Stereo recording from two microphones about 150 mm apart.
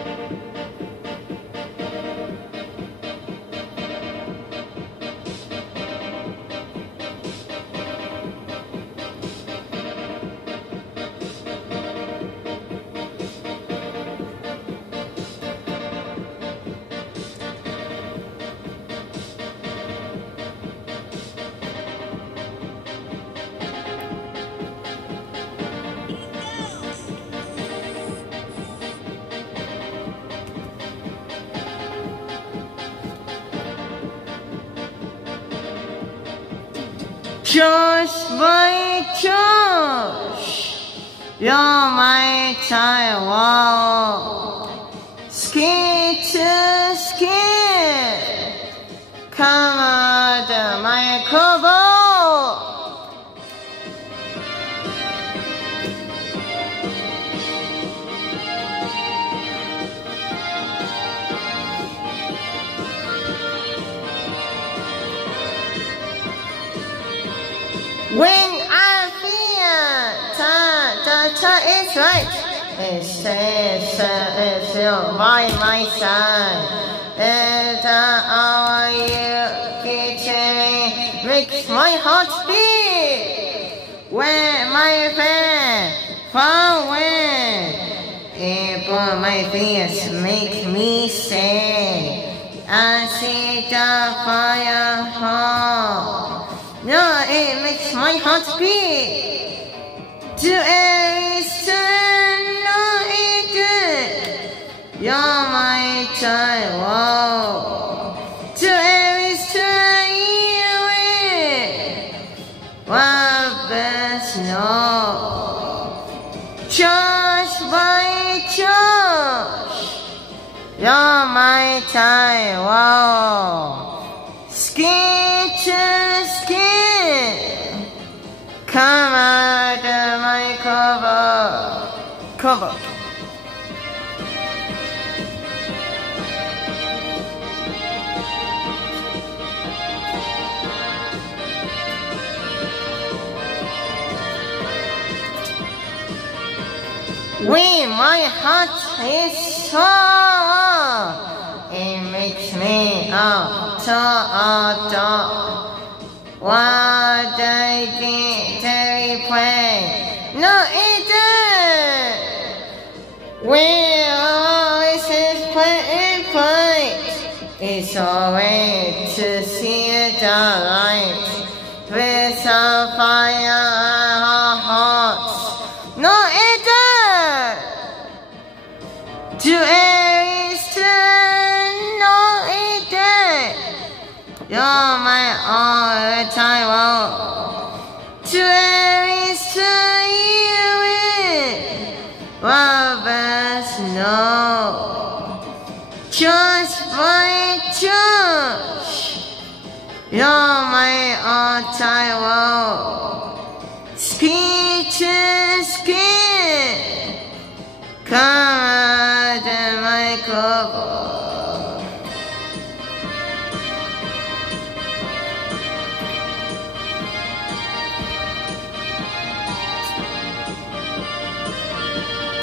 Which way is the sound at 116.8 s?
10° left (ahead or behind).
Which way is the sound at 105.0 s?
5° left (ahead or behind).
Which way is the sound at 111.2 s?
10° left (ahead or behind).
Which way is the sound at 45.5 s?
10° left (ahead or behind).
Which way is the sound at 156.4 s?
10° left (ahead or behind).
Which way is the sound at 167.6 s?
10° left (ahead or behind).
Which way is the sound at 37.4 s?
5° left (ahead or behind).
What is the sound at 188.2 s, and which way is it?
Child singing, centre (ahead or behind).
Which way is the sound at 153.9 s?
5° left (ahead or behind).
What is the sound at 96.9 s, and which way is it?
A woman's voice, 10° left (ahead or behind).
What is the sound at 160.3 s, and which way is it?
Baby cry, 10° left (ahead or behind).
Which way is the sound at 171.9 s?
10° left (ahead or behind).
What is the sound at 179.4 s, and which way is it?
Female singing, 5° left (ahead or behind).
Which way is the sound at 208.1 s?
Centre (ahead or behind).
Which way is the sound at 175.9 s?
10° left (ahead or behind).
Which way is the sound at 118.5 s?
10° left (ahead or behind).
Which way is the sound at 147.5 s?
10° left (ahead or behind).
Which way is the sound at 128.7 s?
10° left (ahead or behind).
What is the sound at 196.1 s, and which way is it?
Child singing, centre (ahead or behind).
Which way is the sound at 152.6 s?
10° left (ahead or behind).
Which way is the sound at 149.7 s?
15° left (ahead or behind).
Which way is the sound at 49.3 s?
20° left (ahead or behind).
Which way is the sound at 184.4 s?
5° left (ahead or behind).